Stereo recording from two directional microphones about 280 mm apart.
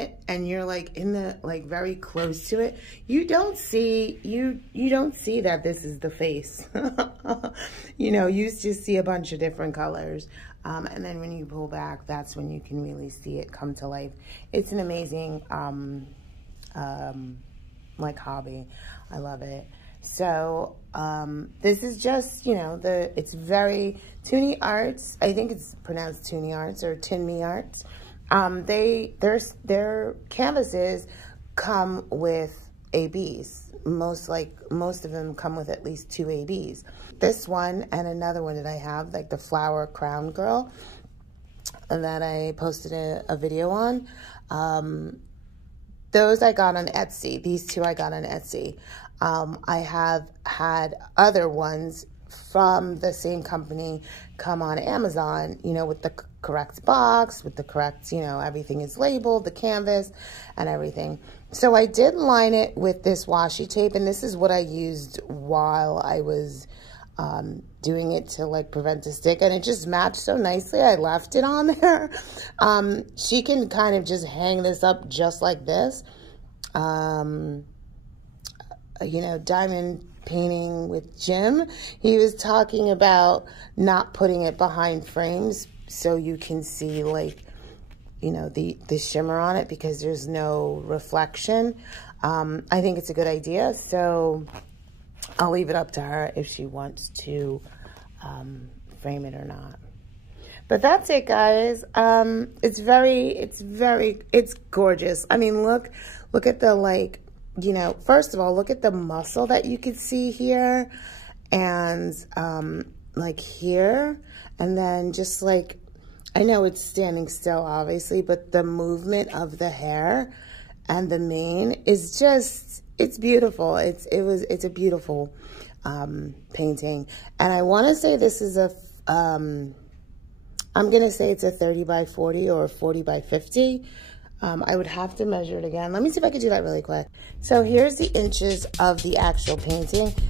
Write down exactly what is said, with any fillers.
and you're like in the, like very close to it, you don't see, you, you don't see that this is the face. You know, you just see a bunch of different colors. Um, and then when you pull back, that's when you can really see it come to life. It's an amazing, um, um, like hobby. I love it. So, um, this is just, you know, the, it's very Toonie Arts. I think it's pronounced Toonie Arts or Tinme Arts. Um, they, their, their canvases come with A Bs. Most like, most of them come with at least two A Bs. This one and another one that I have, like the Flower Crown Girl, that I posted a, a video on. Um, those I got on Etsy. These two I got on Etsy. Um, I have had other ones from the same company come on Amazon, you know, with the correct box, with the correct, you know, everything is labeled, the canvas and everything. So I did line it with this washi tape, and this is what I used while I was um, doing it to like prevent the stick, and it just matched so nicely. I left it on there. Um, she can kind of just hang this up just like this. Um, you know, diamond painting with Jim, he was talking about not putting it behind frames so you can see like, you know, the, the shimmer on it because there's no reflection. Um, I think it's a good idea. So I'll leave it up to her if she wants to um, frame it or not. But that's it, guys. Um, it's very, it's very, it's gorgeous. I mean, look, look at the like, you know, first of all, look at the muscle that you could see here and um, like here. And then just like, I know it's standing still, obviously, but the movement of the hair and the mane is just, it's beautiful. It's, it was, it's a beautiful um, painting. And I want to say this is a, um, I'm going to say it's a thirty by forty or a forty by fifty. Um, I would have to measure it again. Let me see if I can do that really quick. So here's the inches of the actual painting.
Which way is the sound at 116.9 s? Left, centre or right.
Centre.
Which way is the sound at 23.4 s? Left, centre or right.
Centre.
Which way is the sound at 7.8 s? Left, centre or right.
Centre.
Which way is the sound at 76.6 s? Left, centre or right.
Centre.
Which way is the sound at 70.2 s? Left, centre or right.
Centre.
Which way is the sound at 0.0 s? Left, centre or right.
Centre.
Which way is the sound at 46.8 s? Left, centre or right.
Centre.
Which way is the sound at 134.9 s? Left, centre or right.
Centre.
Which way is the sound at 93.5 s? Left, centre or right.
Centre.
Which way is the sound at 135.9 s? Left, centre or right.
Centre.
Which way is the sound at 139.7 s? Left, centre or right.
Centre.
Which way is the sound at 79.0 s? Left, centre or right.
Centre.